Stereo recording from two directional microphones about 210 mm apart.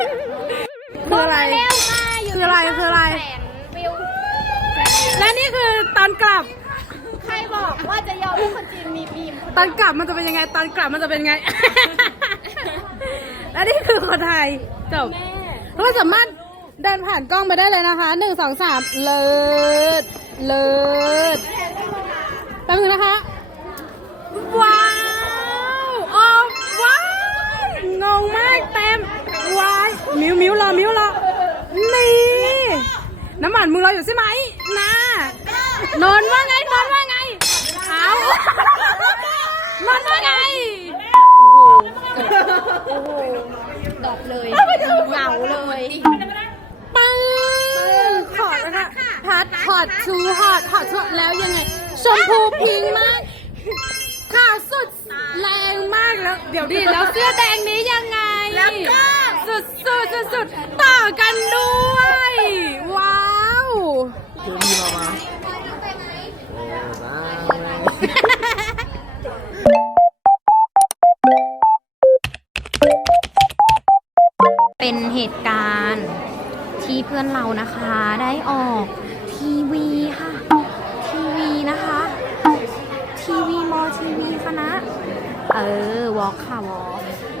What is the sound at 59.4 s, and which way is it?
Speech, centre (ahead or behind).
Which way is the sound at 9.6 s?
15° right (ahead or behind).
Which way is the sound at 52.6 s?
15° right (ahead or behind).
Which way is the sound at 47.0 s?
20° right (ahead or behind).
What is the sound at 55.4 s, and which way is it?
Female singing, 20° right (ahead or behind).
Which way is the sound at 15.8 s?
15° right (ahead or behind).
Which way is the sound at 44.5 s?
5° left (ahead or behind).